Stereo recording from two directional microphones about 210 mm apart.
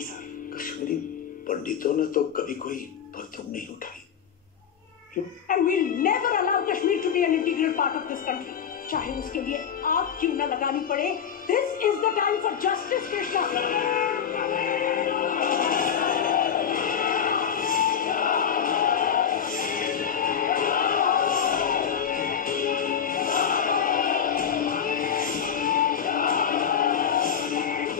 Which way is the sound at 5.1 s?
40° left (ahead or behind).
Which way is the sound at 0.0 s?
40° left (ahead or behind).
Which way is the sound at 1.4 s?
40° left (ahead or behind).